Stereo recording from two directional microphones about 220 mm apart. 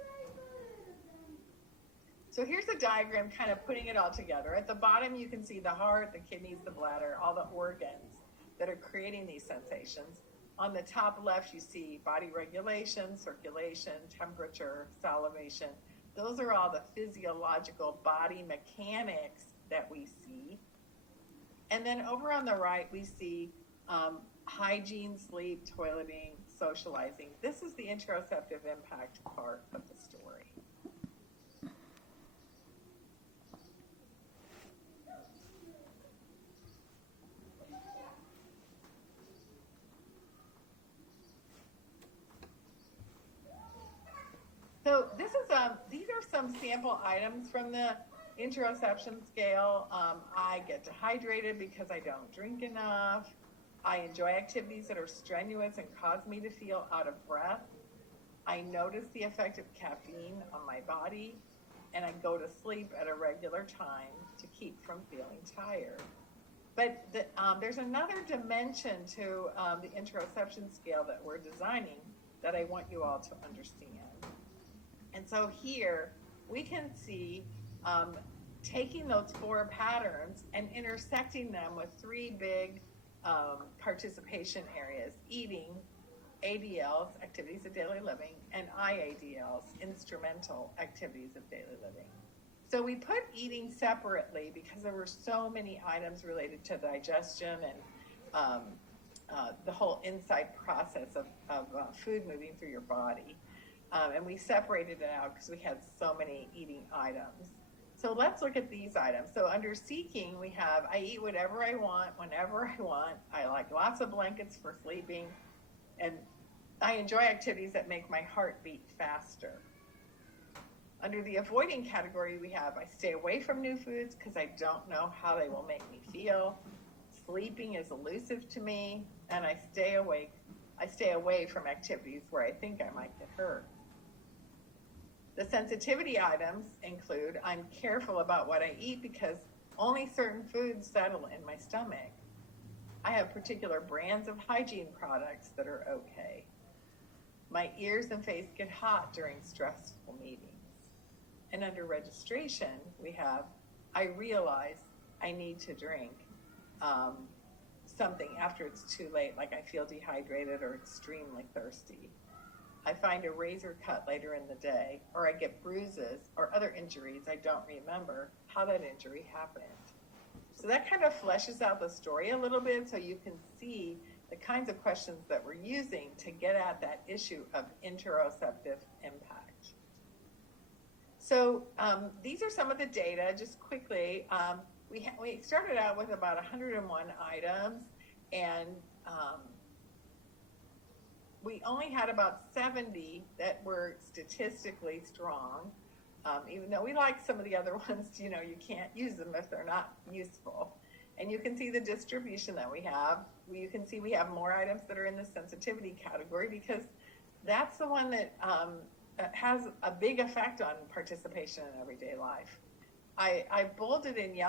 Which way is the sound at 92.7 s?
35° left (ahead or behind).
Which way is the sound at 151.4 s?
35° left (ahead or behind).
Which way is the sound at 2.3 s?
35° left (ahead or behind).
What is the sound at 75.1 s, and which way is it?
Speech, 35° left (ahead or behind).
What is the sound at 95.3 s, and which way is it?
A woman's voice, 35° left (ahead or behind).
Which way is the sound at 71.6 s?
35° left (ahead or behind).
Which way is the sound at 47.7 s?
35° left (ahead or behind).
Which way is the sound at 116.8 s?
35° left (ahead or behind).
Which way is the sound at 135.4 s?
35° left (ahead or behind).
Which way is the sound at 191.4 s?
35° left (ahead or behind).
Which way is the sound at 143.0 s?
35° left (ahead or behind).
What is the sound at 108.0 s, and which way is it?
A woman's voice, 35° left (ahead or behind).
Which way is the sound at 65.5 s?
35° left (ahead or behind).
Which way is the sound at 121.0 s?
35° left (ahead or behind).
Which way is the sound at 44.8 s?
35° left (ahead or behind).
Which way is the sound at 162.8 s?
35° left (ahead or behind).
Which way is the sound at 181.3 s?
35° left (ahead or behind).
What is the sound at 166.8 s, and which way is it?
A woman's voice, 35° left (ahead or behind).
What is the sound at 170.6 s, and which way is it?
A woman's voice, 35° left (ahead or behind).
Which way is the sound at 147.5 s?
35° left (ahead or behind).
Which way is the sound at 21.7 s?
35° left (ahead or behind).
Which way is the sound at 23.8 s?
35° left (ahead or behind).